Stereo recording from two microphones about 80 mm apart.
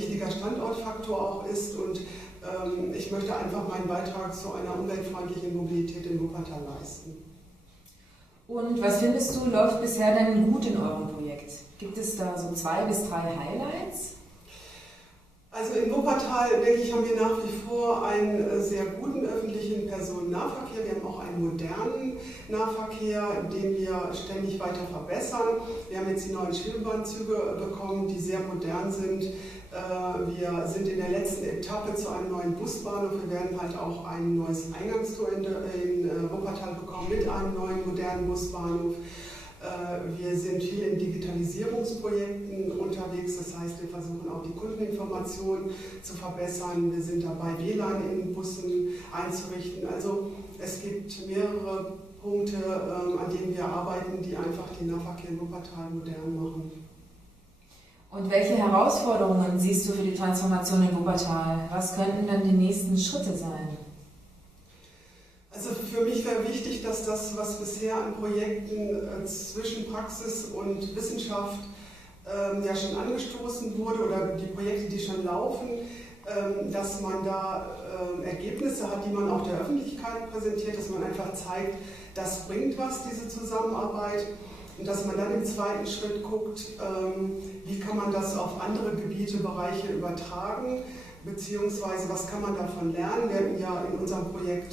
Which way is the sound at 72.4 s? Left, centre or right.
Centre.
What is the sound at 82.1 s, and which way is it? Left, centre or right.
A man's voice, centre.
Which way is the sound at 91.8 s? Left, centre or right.
Centre.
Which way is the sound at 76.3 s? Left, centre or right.
Centre.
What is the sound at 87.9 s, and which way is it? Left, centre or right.
Speech, centre.